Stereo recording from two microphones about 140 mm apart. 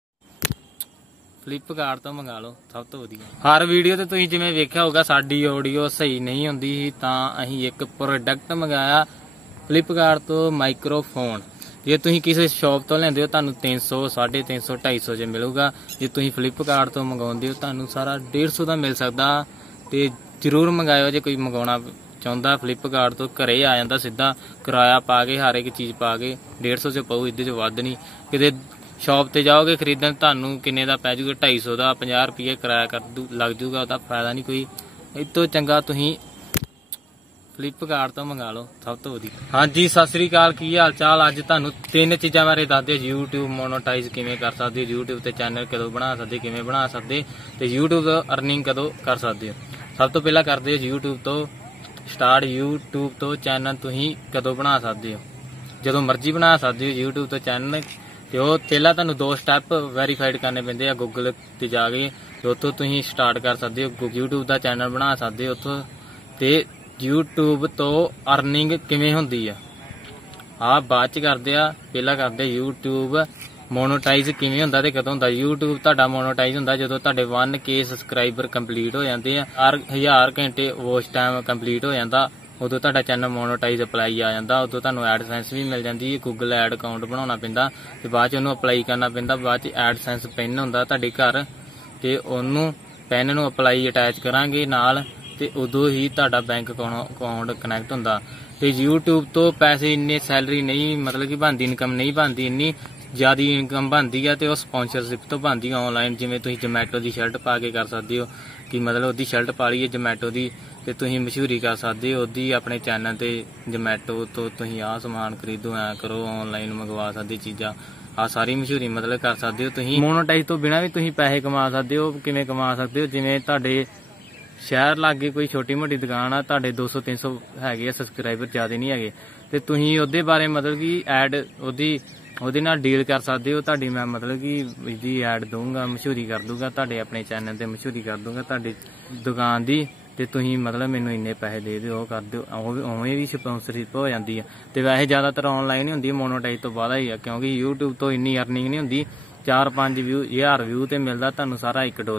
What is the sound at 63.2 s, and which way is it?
A man's voice, centre (ahead or behind).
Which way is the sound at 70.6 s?
5° left (ahead or behind).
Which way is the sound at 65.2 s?
Centre (ahead or behind).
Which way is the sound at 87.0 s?
5° left (ahead or behind).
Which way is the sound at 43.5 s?
Centre (ahead or behind).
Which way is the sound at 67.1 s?
10° left (ahead or behind).